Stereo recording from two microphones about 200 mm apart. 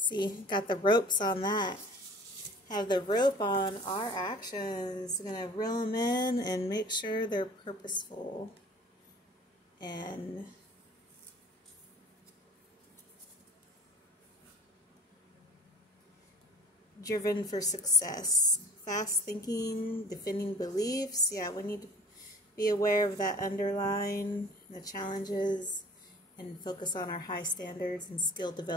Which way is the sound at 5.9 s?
20° left (ahead or behind).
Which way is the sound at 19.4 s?
15° left (ahead or behind).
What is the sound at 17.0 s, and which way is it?
Speech, 15° left (ahead or behind).